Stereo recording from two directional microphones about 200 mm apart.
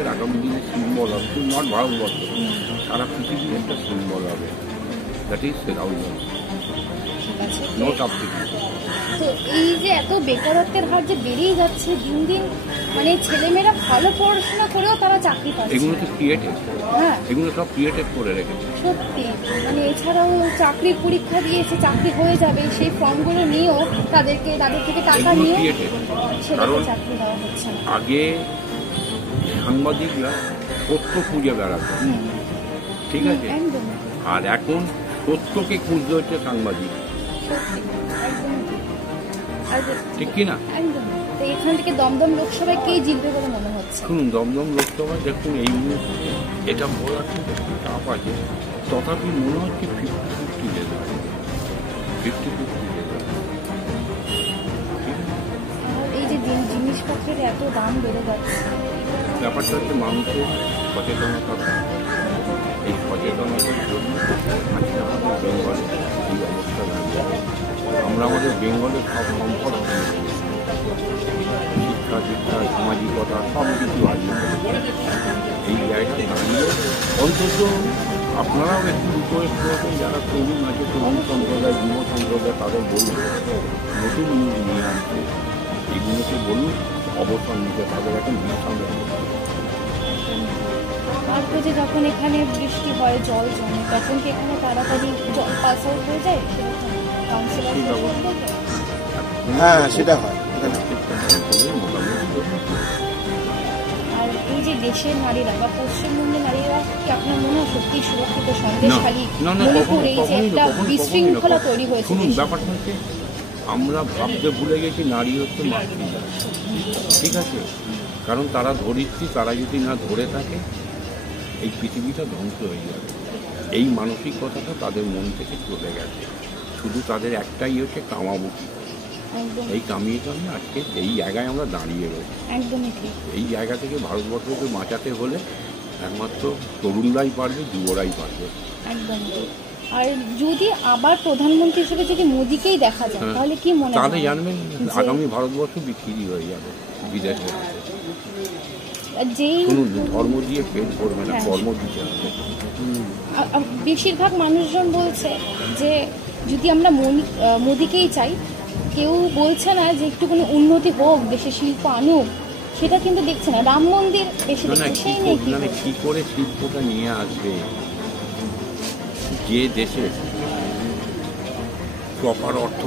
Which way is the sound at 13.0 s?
40° right (ahead or behind).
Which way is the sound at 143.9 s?
Centre (ahead or behind).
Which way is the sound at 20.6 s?
40° right (ahead or behind).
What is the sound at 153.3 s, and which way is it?
Speech, 40° right (ahead or behind).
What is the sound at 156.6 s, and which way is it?
Speech, 40° right (ahead or behind).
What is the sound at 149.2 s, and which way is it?
Speech, 40° right (ahead or behind).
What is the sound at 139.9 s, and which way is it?
Speech, 40° right (ahead or behind).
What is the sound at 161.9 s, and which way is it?
Speech, 35° right (ahead or behind).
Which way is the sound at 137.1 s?
Centre (ahead or behind).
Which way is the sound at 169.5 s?
Centre (ahead or behind).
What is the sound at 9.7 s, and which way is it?
A woman's voice, 40° right (ahead or behind).